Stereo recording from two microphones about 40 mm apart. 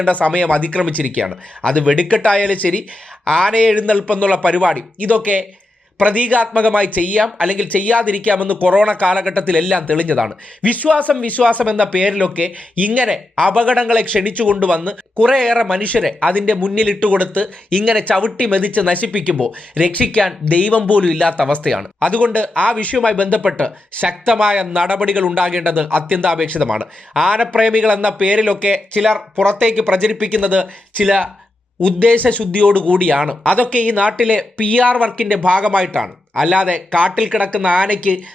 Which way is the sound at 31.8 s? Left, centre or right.
Left.